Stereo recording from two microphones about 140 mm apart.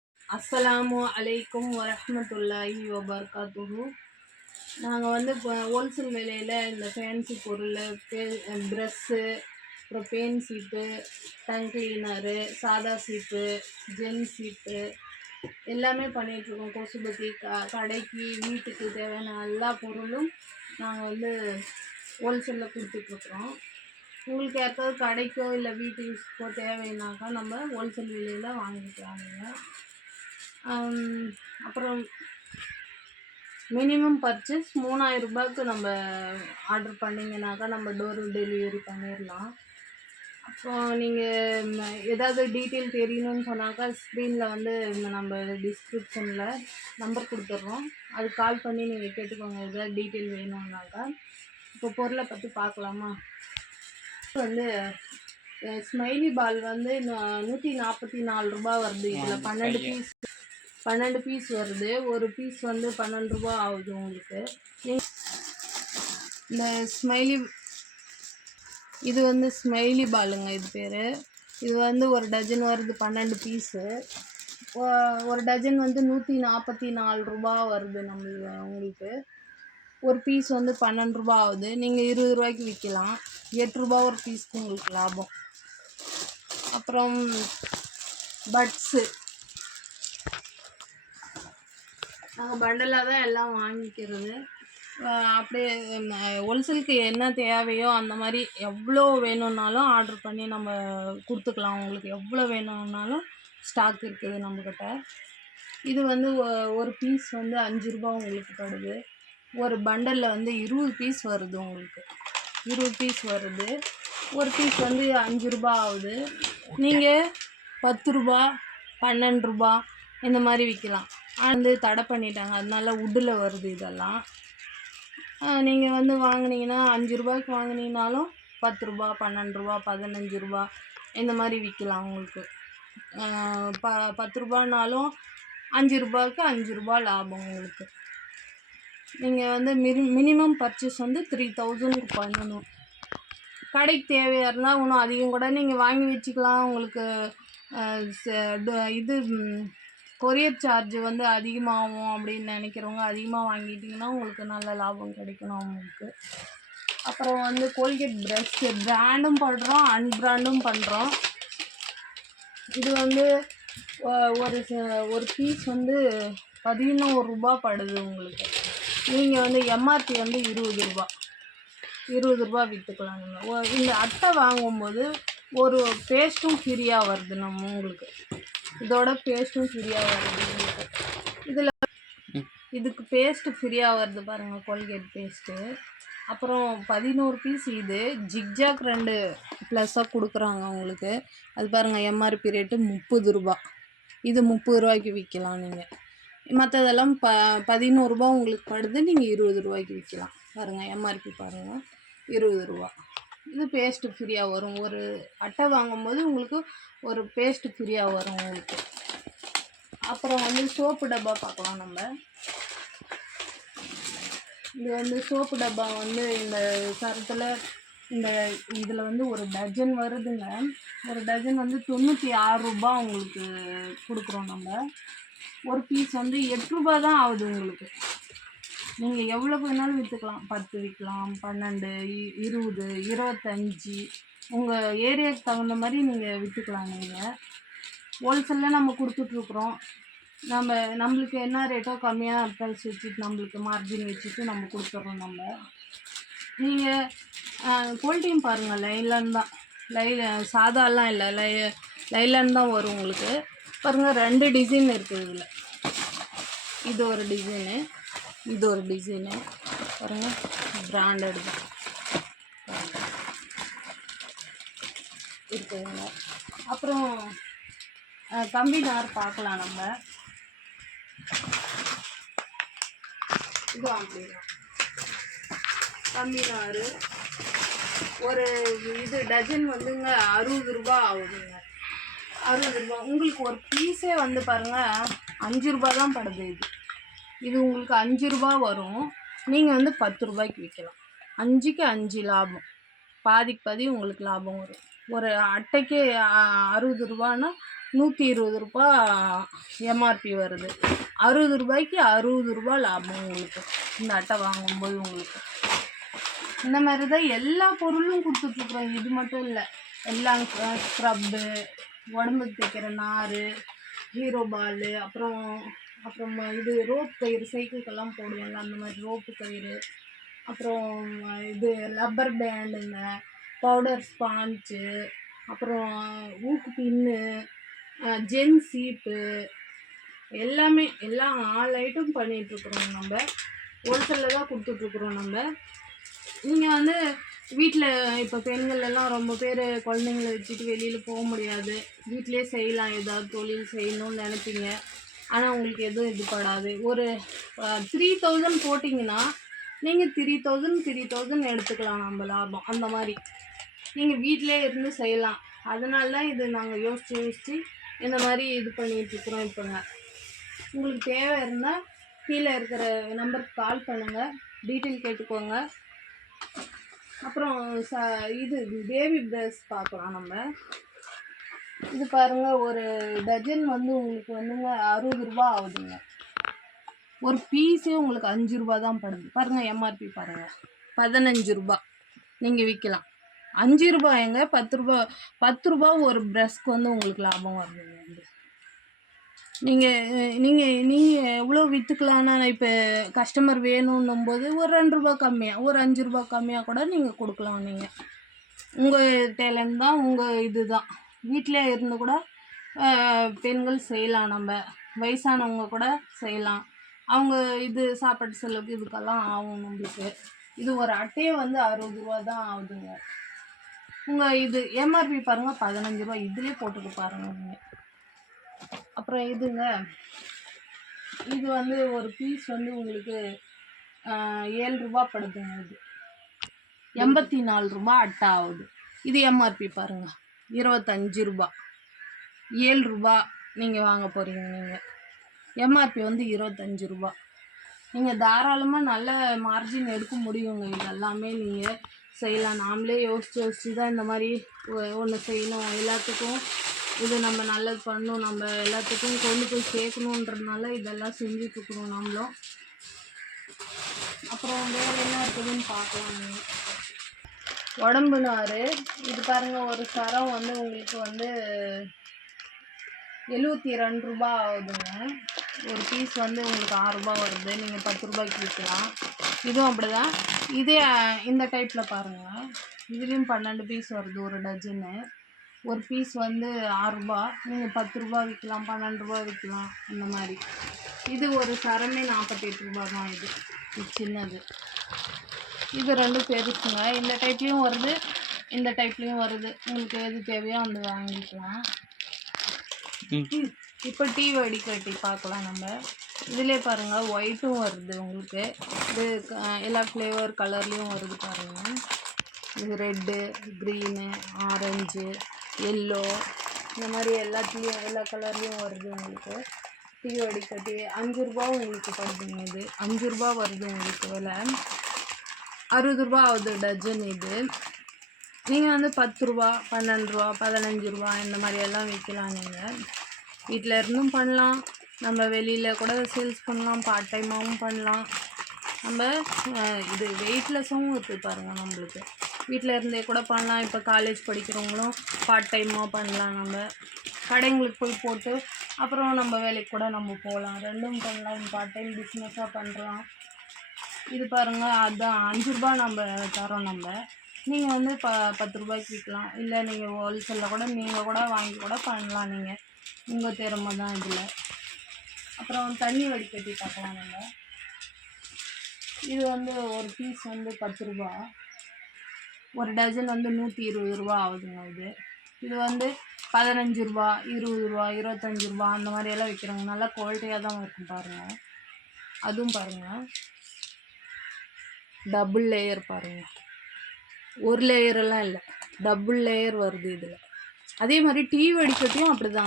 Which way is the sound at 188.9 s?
55° right (ahead or behind).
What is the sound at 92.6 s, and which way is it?
Speech, 90° right.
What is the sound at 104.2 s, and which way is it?
Speech, 35° right (ahead or behind).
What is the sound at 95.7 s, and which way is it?
Speech, 90° right.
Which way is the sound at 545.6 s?
30° right (ahead or behind).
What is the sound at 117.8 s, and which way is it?
Speech, 50° right (ahead or behind).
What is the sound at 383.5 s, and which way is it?
Speech, 90° right.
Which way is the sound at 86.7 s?
75° right (ahead or behind).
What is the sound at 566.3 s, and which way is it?
Speech, 40° right (ahead or behind).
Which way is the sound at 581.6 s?
50° right (ahead or behind).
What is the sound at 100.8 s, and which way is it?
Speech, 25° right (ahead or behind).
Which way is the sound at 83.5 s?
70° right (ahead or behind).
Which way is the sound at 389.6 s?
90° right.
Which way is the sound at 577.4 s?
85° right.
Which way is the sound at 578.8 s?
75° right (ahead or behind).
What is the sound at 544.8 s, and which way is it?
Speech, 40° right (ahead or behind).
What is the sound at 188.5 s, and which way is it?
Speech, 45° right (ahead or behind).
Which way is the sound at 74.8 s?
45° right (ahead or behind).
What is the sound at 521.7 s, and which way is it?
Speech, 45° right (ahead or behind).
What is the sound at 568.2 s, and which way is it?
Speech, 30° right (ahead or behind).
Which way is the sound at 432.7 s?
85° right.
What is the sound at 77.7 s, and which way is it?
A man's voice, 35° right (ahead or behind).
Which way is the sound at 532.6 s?
40° right (ahead or behind).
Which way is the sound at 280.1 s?
55° right (ahead or behind).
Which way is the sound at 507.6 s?
5° right (ahead or behind).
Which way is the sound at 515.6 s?
30° right (ahead or behind).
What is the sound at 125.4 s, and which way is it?
Speech, 35° right (ahead or behind).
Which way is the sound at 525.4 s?
35° right (ahead or behind).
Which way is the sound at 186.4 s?
45° right (ahead or behind).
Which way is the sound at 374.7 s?
20° right (ahead or behind).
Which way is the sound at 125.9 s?
50° right (ahead or behind).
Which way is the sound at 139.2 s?
25° right (ahead or behind).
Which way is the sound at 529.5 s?
45° right (ahead or behind).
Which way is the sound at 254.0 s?
30° right (ahead or behind).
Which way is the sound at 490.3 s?
45° right (ahead or behind).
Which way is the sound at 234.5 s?
20° right (ahead or behind).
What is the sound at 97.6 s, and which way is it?
Speech, 50° right (ahead or behind).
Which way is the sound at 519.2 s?
45° right (ahead or behind).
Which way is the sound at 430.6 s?
90° right.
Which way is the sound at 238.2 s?
25° right (ahead or behind).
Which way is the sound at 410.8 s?
35° right (ahead or behind).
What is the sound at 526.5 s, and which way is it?
Speech, 50° right (ahead or behind).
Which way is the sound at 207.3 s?
90° right.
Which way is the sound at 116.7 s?
35° right (ahead or behind).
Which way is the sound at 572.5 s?
40° right (ahead or behind).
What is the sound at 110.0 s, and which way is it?
Speech, 30° right (ahead or behind).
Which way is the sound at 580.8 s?
90° right.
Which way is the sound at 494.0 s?
30° right (ahead or behind).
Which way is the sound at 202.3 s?
90° right.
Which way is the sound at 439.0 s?
50° right (ahead or behind).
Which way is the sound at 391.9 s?
60° right (ahead or behind).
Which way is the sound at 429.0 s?
75° right (ahead or behind).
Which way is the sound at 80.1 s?
65° right (ahead or behind).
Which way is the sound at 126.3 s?
30° right (ahead or behind).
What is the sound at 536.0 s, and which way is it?
Speech, 50° right (ahead or behind).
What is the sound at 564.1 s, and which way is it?
Speech, 40° right (ahead or behind).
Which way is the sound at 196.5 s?
85° right.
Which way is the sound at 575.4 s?
90° right.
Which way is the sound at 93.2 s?
90° right.